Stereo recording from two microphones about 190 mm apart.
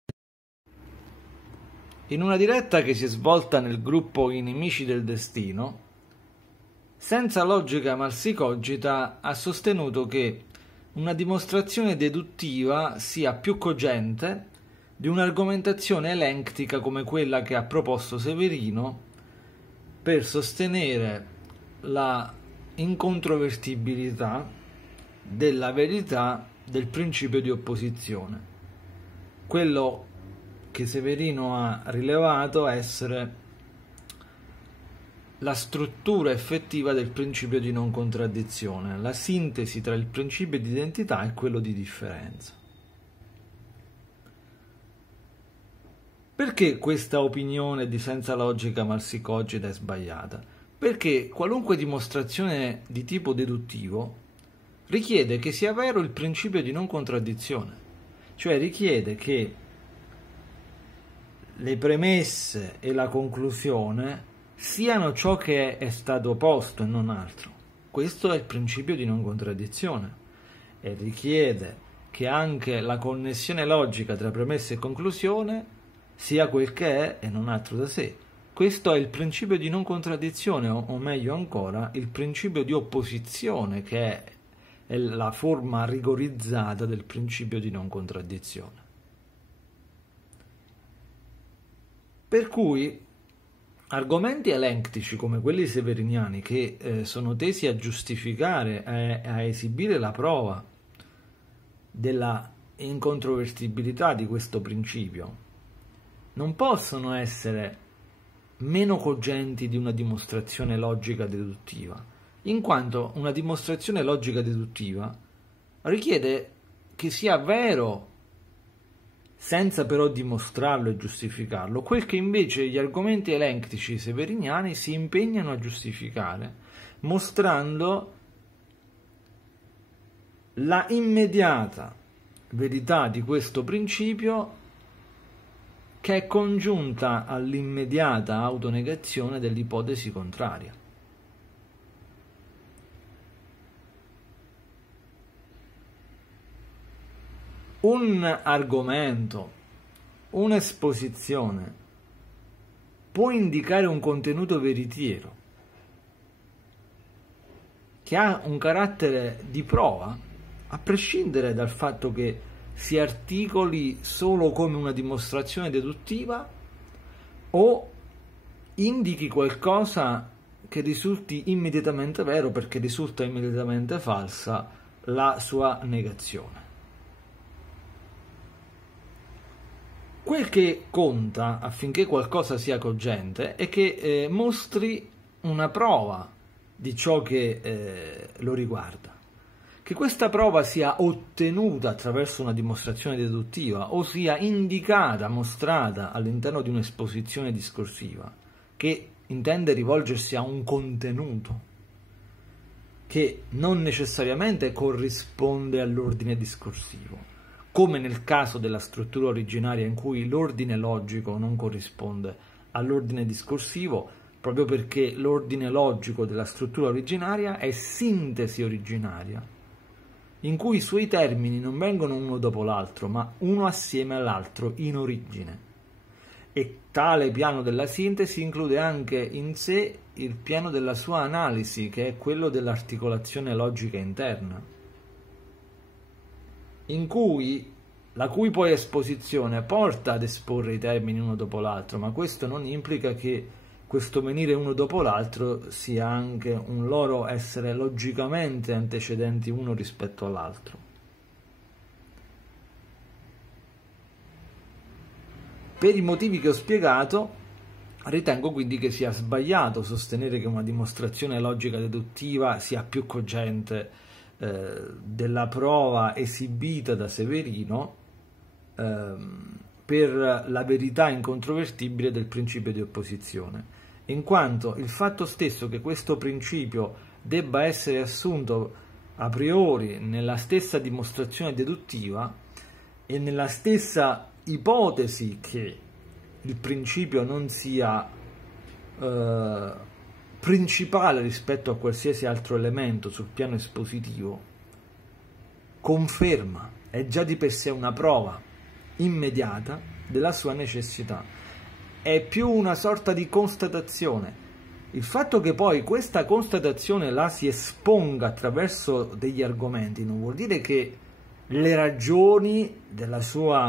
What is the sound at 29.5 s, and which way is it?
Speech, 10° right (ahead or behind).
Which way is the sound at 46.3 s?
5° right (ahead or behind).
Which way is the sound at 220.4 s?
10° right (ahead or behind).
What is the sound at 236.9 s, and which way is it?
A man's voice, 20° right (ahead or behind).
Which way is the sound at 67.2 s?
10° right (ahead or behind).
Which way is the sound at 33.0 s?
Centre (ahead or behind).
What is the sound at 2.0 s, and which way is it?
Speech, 5° right (ahead or behind).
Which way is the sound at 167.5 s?
15° right (ahead or behind).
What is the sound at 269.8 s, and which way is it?
Speech, 10° right (ahead or behind).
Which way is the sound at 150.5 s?
10° right (ahead or behind).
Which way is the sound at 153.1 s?
15° right (ahead or behind).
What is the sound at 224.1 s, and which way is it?
A man's voice, 10° right (ahead or behind).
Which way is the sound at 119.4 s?
10° right (ahead or behind).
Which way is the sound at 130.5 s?
10° right (ahead or behind).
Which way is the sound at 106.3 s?
10° right (ahead or behind).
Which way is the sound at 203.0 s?
10° right (ahead or behind).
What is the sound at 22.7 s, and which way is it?
Speech, centre (ahead or behind).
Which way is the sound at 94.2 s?
5° left (ahead or behind).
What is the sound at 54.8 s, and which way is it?
Speech, centre (ahead or behind).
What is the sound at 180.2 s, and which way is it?
Speech, 10° right (ahead or behind).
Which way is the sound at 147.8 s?
10° right (ahead or behind).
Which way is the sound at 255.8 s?
10° right (ahead or behind).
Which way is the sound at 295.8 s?
15° right (ahead or behind).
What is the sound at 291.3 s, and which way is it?
Speech, 15° right (ahead or behind).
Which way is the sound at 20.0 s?
10° right (ahead or behind).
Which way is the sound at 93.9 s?
5° right (ahead or behind).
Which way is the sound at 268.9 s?
15° right (ahead or behind).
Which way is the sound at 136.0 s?
5° right (ahead or behind).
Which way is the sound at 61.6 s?
Centre (ahead or behind).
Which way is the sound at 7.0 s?
10° right (ahead or behind).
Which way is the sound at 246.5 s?
15° right (ahead or behind).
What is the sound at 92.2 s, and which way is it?
A man's voice, 5° right (ahead or behind).